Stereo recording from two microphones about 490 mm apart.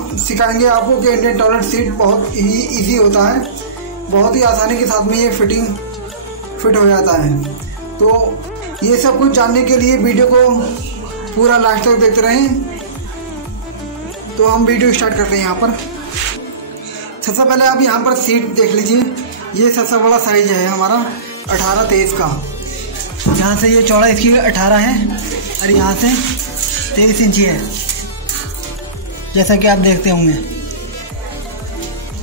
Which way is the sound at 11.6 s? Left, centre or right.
Left.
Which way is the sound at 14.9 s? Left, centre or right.
Left.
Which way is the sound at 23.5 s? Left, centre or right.
Left.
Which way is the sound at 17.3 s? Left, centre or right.
Left.